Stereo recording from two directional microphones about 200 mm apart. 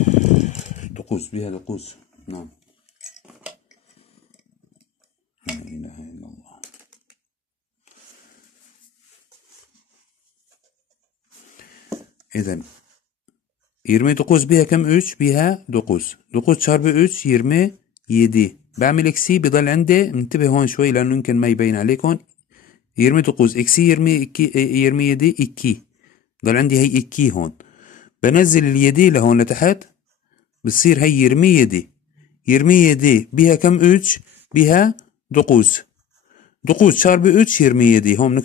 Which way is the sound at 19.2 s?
45° left (ahead or behind).